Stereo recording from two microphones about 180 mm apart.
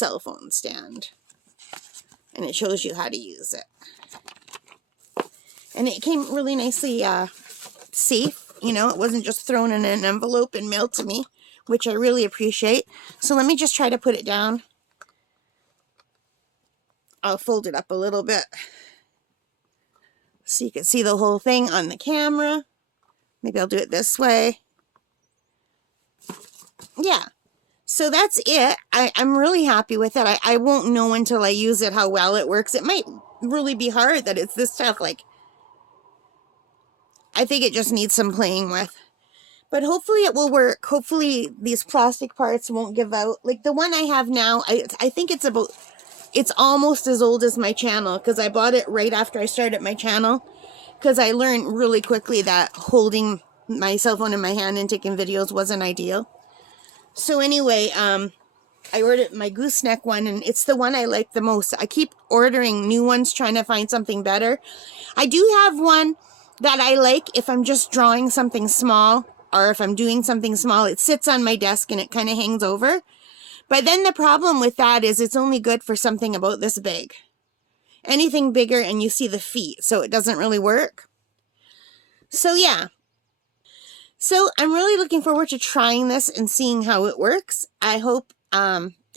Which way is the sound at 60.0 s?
40° right (ahead or behind).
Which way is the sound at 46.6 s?
30° right (ahead or behind).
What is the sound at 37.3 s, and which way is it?
A woman's voice, 40° right (ahead or behind).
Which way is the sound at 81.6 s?
30° right (ahead or behind).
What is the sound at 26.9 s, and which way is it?
A woman's voice, 35° right (ahead or behind).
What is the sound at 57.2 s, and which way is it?
Speech, 55° right (ahead or behind).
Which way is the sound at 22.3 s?
30° right (ahead or behind).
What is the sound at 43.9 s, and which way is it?
A woman's voice, 30° right (ahead or behind).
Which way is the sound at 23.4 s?
55° right (ahead or behind).